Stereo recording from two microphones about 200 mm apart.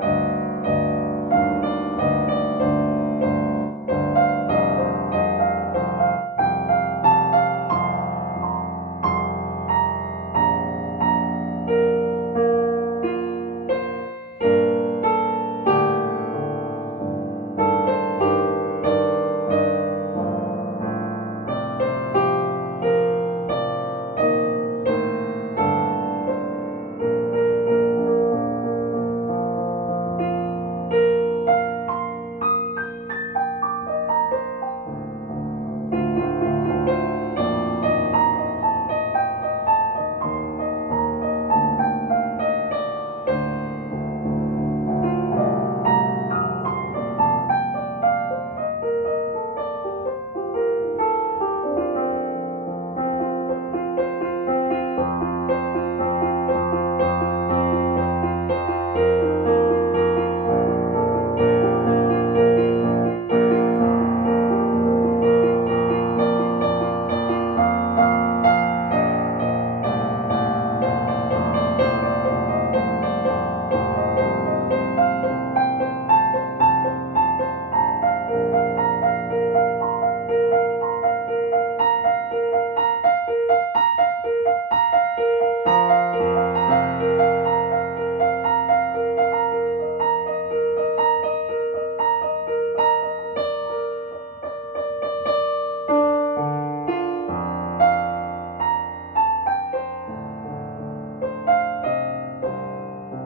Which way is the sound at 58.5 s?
30° left (ahead or behind).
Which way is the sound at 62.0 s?
35° left (ahead or behind).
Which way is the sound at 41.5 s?
40° left (ahead or behind).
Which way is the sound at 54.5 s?
40° left (ahead or behind).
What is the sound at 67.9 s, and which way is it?
Music, 45° left (ahead or behind).